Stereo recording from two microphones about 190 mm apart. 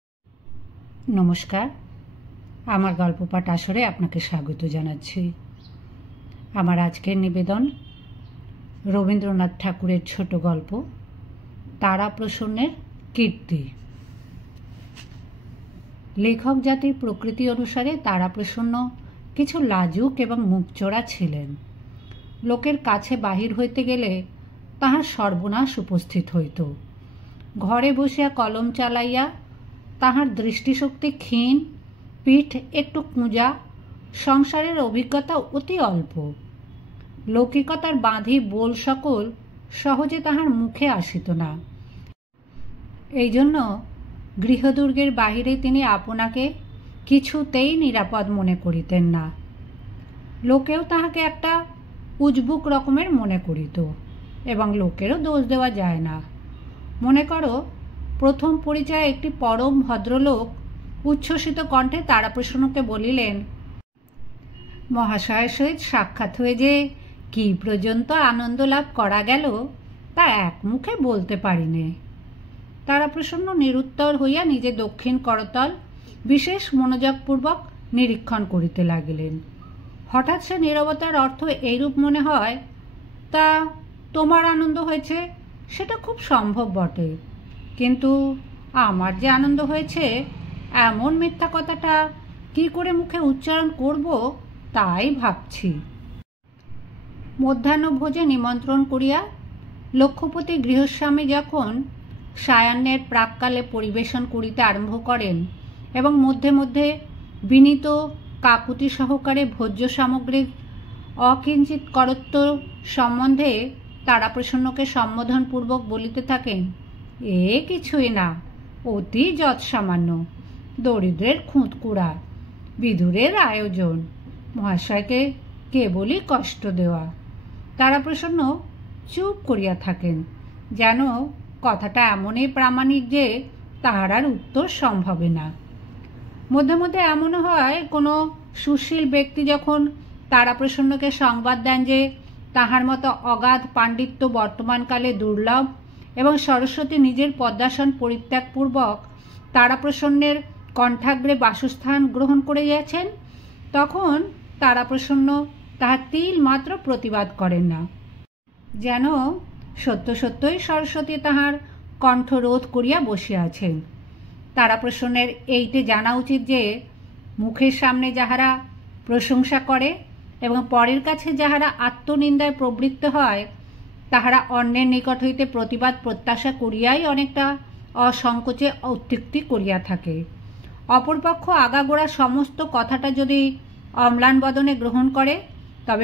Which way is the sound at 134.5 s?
35° left (ahead or behind).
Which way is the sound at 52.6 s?
30° left (ahead or behind).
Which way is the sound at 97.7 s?
35° left (ahead or behind).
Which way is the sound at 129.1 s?
35° left (ahead or behind).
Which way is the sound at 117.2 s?
35° left (ahead or behind).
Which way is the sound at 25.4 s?
30° left (ahead or behind).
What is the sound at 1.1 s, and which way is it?
A woman's voice, 30° left (ahead or behind).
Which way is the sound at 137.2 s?
40° left (ahead or behind).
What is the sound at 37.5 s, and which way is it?
A woman's voice, 30° left (ahead or behind).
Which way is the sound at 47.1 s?
30° left (ahead or behind).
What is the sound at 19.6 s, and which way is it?
A woman's voice, 30° left (ahead or behind).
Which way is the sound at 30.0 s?
30° left (ahead or behind).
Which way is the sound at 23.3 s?
30° left (ahead or behind).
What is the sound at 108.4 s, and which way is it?
A woman's voice, 35° left (ahead or behind).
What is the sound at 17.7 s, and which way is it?
A woman's voice, 30° left (ahead or behind).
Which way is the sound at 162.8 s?
40° left (ahead or behind).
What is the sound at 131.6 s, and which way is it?
A woman's voice, 35° left (ahead or behind).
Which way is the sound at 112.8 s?
35° left (ahead or behind).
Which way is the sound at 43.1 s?
35° left (ahead or behind).